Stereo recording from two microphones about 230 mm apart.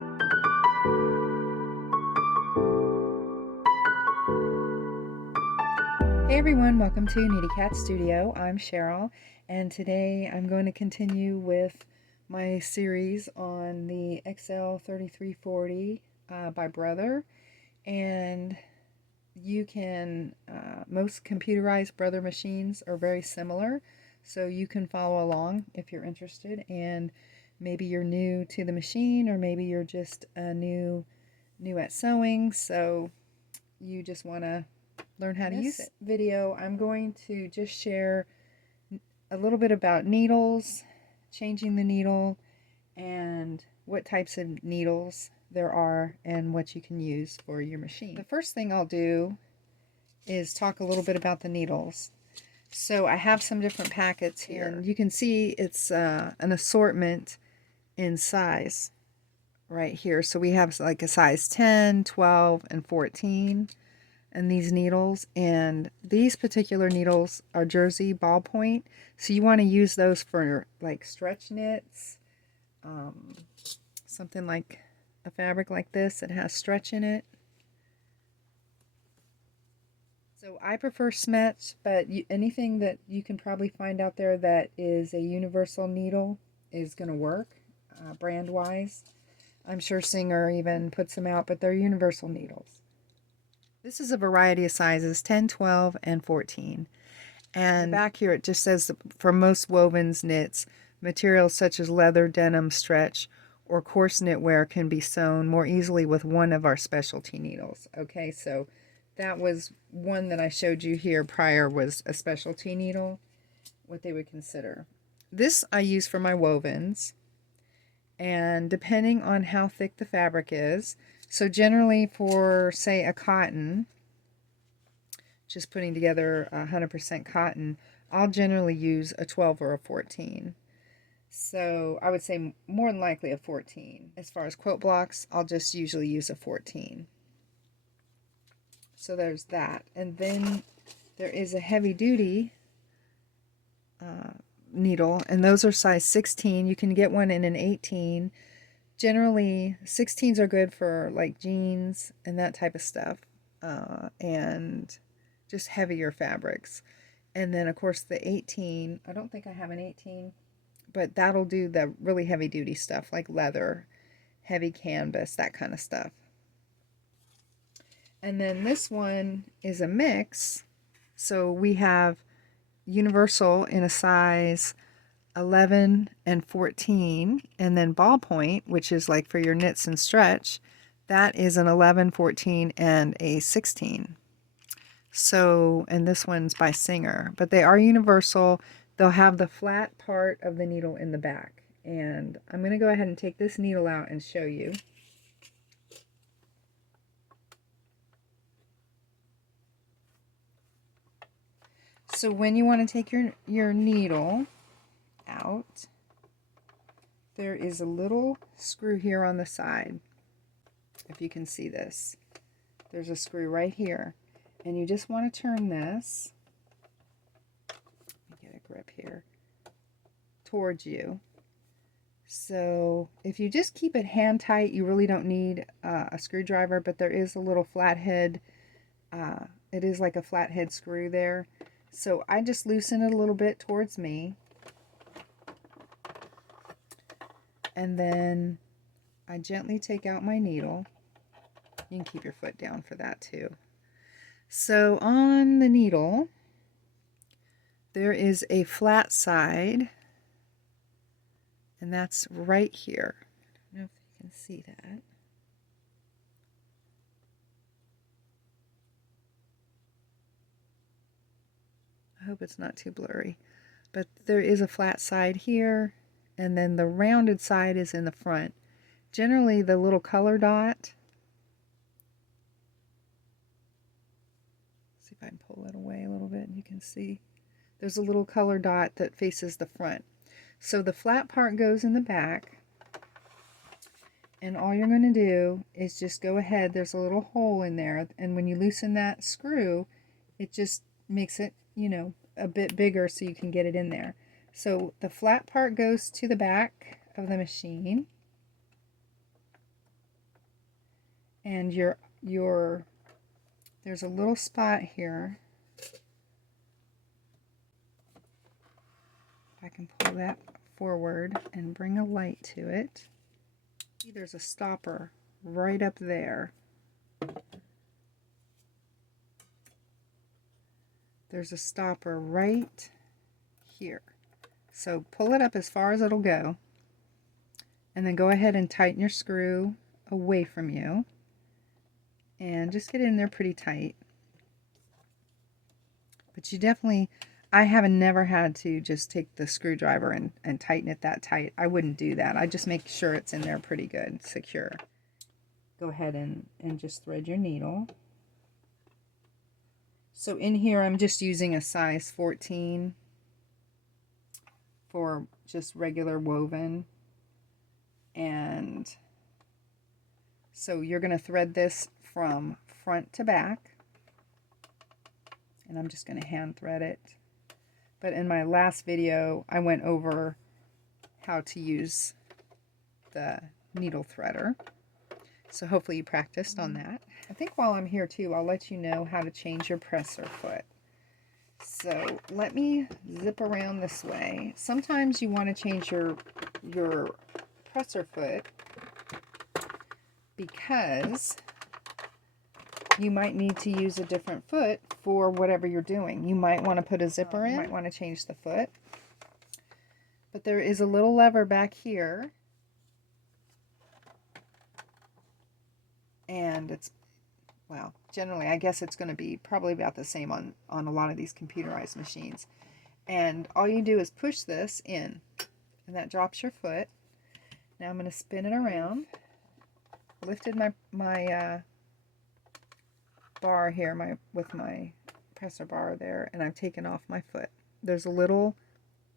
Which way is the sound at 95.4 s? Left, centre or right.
Left.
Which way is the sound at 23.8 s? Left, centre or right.
Left.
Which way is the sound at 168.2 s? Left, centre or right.
Left.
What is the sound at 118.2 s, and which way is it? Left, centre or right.
Speech, left.